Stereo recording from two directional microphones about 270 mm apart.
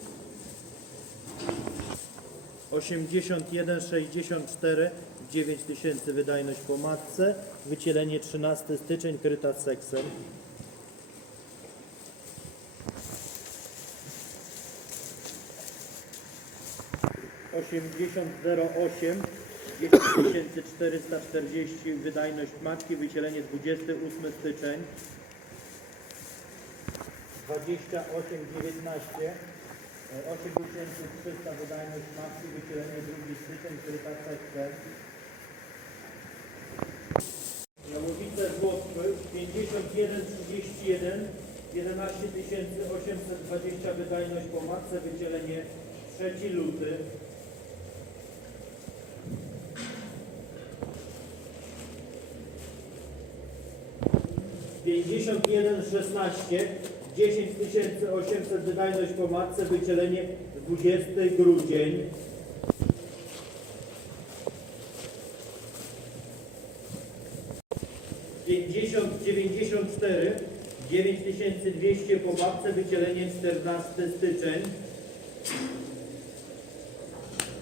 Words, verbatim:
osiemdziesiąt jeden, sześćdziesiąt cztery, dziewięć tysięcy wydajność po matce. Wycielenie trzynasty styczeń, kryta seksem. osiemdziesiąt zero osiem, dziesięć tysięcy czterysta czterdzieści wydajność matki, wycielenie dwudziesty ósmy styczeń. dwadzieścia osiem dziewiętnaście, osiem tysięcy trzysta wydajność matki, wycielenie drugi styczeń, kryta seksem. Jałowice Złotwy pięćdziesiąt jeden trzydzieści jeden, jedenaście tysięcy osiemset dwadzieścia wydajność po matce, wycielenie trzeci luty. pięćdziesiąt jeden szesnaście, dziesięć tysięcy osiemset wydajność po matce, wycielenie dwudziesty grudzień. pięćdziesiąt dziewięćdziesiąt cztery, dziewięć tysięcy dwieście po matce, wycielenie czternasty styczeń.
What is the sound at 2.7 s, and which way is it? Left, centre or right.
Speech, left.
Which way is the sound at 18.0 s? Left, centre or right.
Left.